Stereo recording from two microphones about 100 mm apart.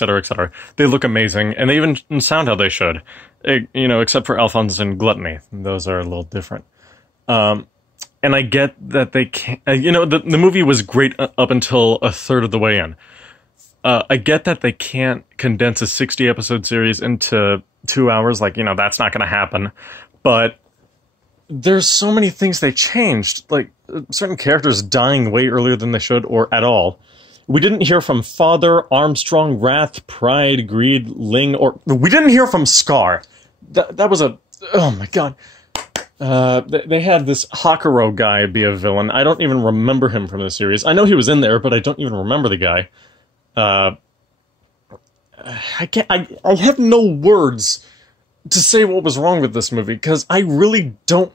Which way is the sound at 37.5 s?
35° right (ahead or behind).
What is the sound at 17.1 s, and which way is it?
Speech, 20° right (ahead or behind).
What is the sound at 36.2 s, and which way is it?
Speech, 50° right (ahead or behind).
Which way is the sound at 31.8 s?
35° right (ahead or behind).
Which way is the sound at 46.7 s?
70° right (ahead or behind).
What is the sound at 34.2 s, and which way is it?
Speech, 40° right (ahead or behind).